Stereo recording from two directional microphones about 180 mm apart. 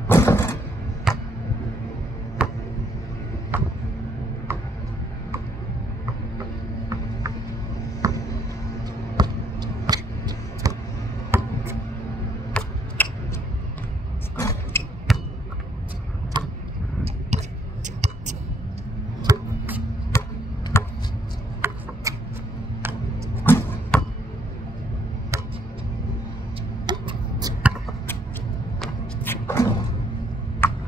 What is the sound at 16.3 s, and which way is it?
Tick-tock, 25° right (ahead or behind).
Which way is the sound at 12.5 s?
10° left (ahead or behind).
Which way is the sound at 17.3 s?
40° right (ahead or behind).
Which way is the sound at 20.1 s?
15° left (ahead or behind).